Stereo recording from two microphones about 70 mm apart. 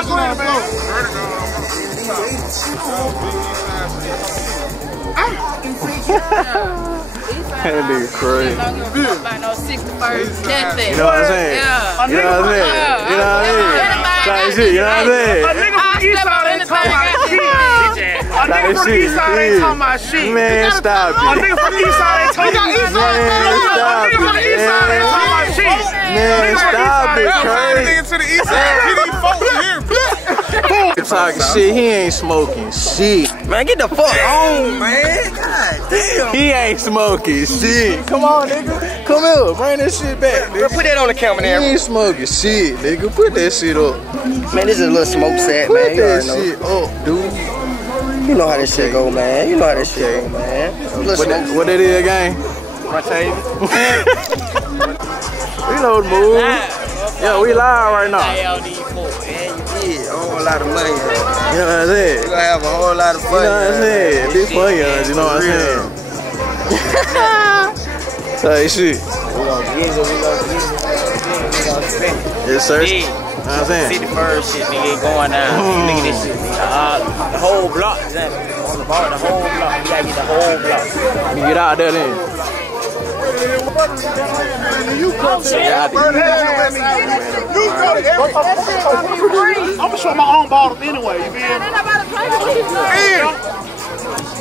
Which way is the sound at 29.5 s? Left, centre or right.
Centre.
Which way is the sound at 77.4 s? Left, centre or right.
Right.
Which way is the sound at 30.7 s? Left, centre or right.
Centre.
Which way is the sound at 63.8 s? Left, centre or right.
Centre.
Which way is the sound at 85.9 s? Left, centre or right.
Left.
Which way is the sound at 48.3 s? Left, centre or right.
Left.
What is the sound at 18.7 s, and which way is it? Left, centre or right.
Speech, centre.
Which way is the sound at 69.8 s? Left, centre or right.
Left.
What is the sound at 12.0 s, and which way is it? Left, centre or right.
Speech, centre.